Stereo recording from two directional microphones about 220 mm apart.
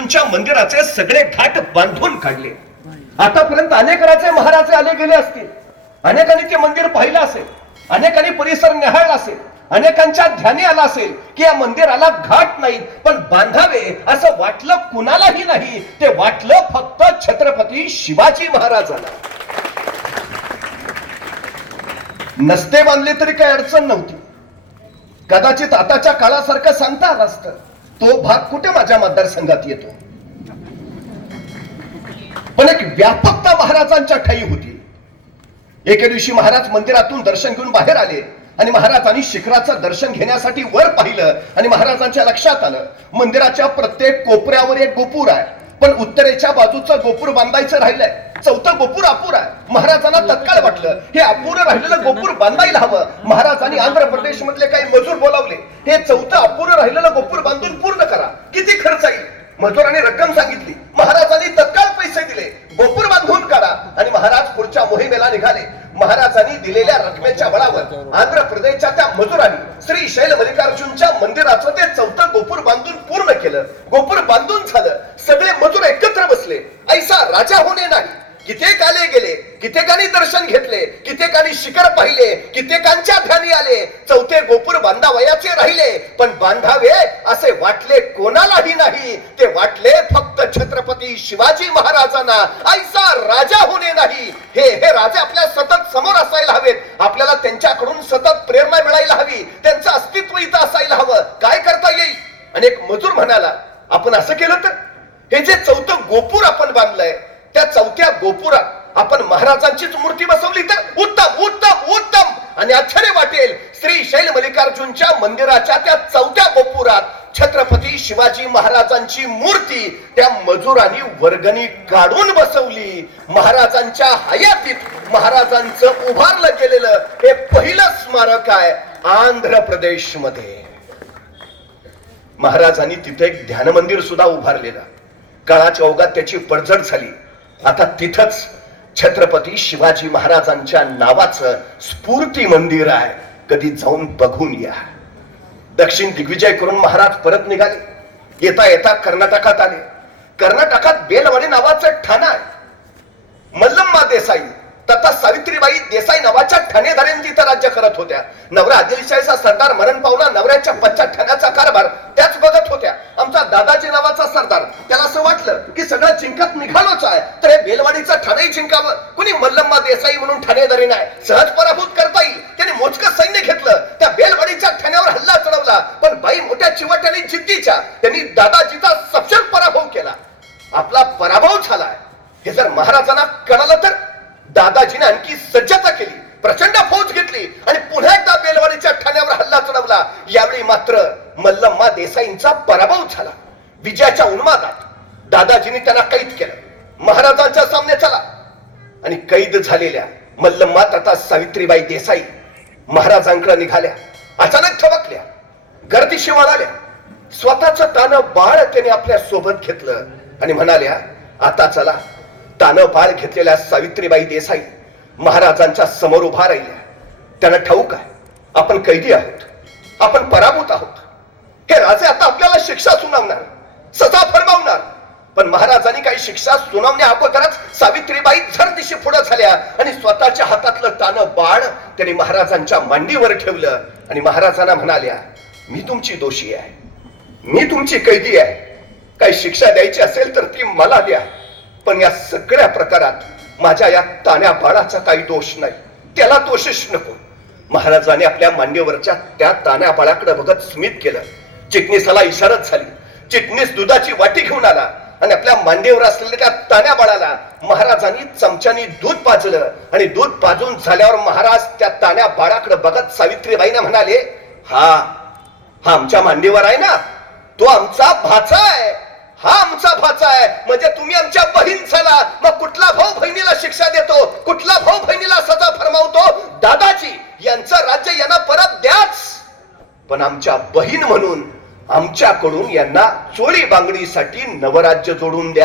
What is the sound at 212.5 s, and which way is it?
A man's voice, 55° left (ahead or behind).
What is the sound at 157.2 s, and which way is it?
A man's voice, 55° left (ahead or behind).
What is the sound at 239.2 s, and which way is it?
A man's voice, 50° left (ahead or behind).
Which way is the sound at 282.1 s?
55° left (ahead or behind).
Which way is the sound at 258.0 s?
55° left (ahead or behind).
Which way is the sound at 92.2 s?
55° left (ahead or behind).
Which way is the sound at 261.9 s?
55° left (ahead or behind).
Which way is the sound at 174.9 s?
55° left (ahead or behind).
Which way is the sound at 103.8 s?
55° left (ahead or behind).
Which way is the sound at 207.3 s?
55° left (ahead or behind).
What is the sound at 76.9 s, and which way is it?
A man's voice, 45° left (ahead or behind).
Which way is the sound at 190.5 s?
55° left (ahead or behind).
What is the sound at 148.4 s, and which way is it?
A man's voice, 55° left (ahead or behind).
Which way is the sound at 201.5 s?
55° left (ahead or behind).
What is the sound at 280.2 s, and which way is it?
A man's voice, 50° left (ahead or behind).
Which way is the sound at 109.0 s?
55° left (ahead or behind).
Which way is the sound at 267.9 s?
55° left (ahead or behind).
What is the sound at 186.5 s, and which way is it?
A man's voice, 55° left (ahead or behind).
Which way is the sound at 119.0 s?
55° left (ahead or behind).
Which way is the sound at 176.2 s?
55° left (ahead or behind).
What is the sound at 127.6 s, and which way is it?
A man's voice, 55° left (ahead or behind).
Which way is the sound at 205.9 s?
55° left (ahead or behind).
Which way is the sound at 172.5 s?
55° left (ahead or behind).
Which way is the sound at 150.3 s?
55° left (ahead or behind).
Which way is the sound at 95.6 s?
55° left (ahead or behind).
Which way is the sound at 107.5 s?
55° left (ahead or behind).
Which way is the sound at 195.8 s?
55° left (ahead or behind).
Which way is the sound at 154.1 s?
55° left (ahead or behind).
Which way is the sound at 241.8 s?
50° left (ahead or behind).